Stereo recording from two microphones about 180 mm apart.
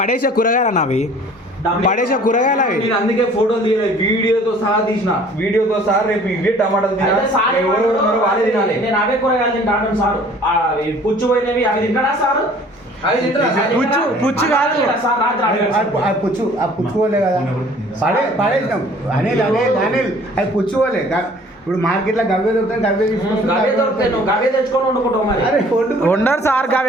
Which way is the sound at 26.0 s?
10° left (ahead or behind).